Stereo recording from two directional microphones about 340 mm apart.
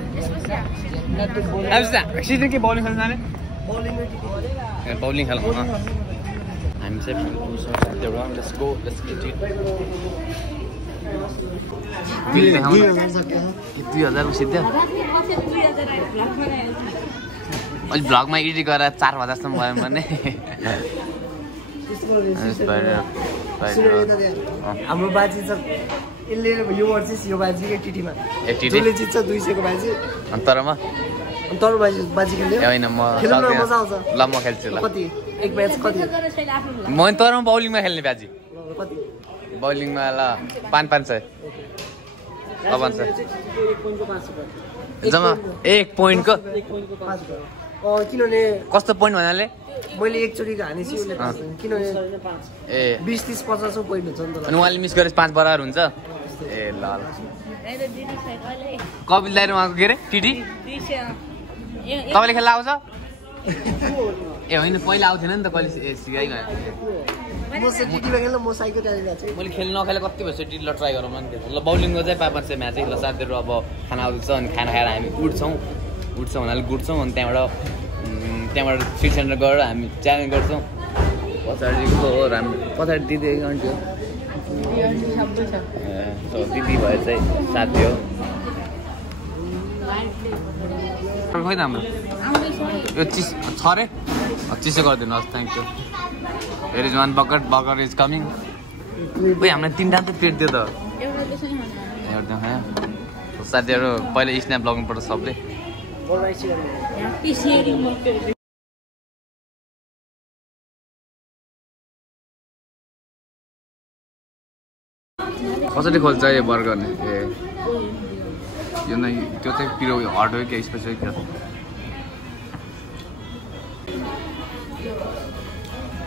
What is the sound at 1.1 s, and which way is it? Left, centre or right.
A man's voice, centre.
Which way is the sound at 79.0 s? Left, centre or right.
Centre.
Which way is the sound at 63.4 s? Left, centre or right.
Left.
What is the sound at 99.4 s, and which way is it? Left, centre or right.
A man's voice, centre.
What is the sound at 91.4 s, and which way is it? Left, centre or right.
A man's voice, centre.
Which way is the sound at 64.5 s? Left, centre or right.
Centre.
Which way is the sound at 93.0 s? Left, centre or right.
Centre.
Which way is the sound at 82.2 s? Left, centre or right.
Centre.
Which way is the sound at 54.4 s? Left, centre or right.
Centre.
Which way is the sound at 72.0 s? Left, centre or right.
Centre.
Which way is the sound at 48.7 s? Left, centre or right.
Centre.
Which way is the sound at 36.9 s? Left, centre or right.
Centre.